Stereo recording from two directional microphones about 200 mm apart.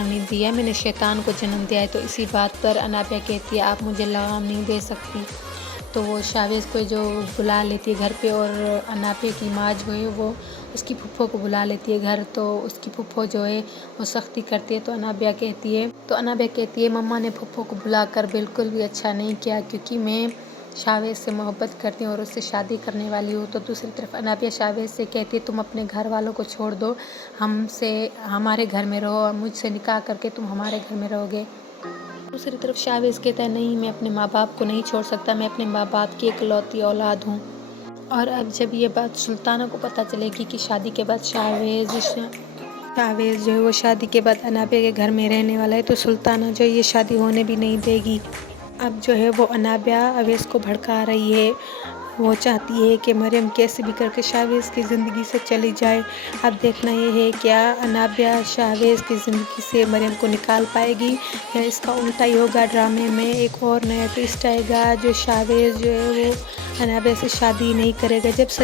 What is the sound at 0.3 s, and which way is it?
Speech, 40° left (ahead or behind).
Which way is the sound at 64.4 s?
45° left (ahead or behind).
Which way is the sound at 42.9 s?
50° left (ahead or behind).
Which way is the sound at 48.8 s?
55° left (ahead or behind).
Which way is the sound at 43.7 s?
55° left (ahead or behind).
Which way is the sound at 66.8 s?
50° left (ahead or behind).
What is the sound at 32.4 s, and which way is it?
A woman's voice, 35° left (ahead or behind).